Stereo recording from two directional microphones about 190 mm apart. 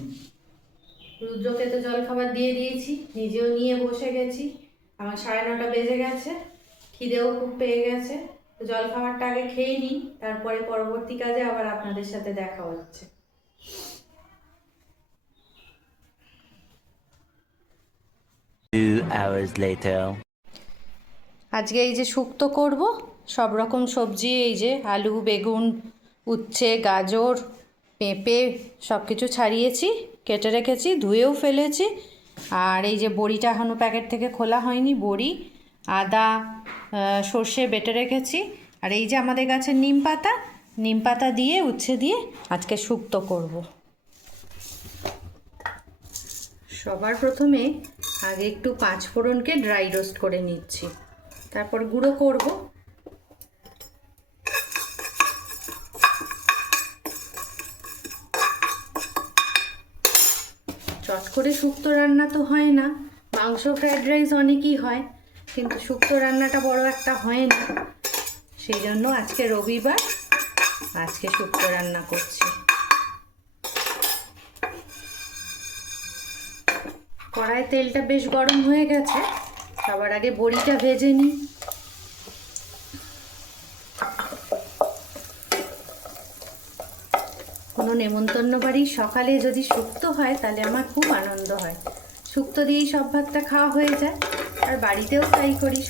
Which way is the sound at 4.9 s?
5° left (ahead or behind).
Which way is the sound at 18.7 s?
Centre (ahead or behind).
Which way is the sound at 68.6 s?
45° right (ahead or behind).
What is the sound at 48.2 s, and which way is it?
Speech, 50° right (ahead or behind).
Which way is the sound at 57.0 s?
Centre (ahead or behind).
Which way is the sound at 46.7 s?
60° right (ahead or behind).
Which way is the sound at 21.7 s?
15° left (ahead or behind).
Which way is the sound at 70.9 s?
45° right (ahead or behind).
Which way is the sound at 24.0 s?
5° left (ahead or behind).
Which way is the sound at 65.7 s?
55° right (ahead or behind).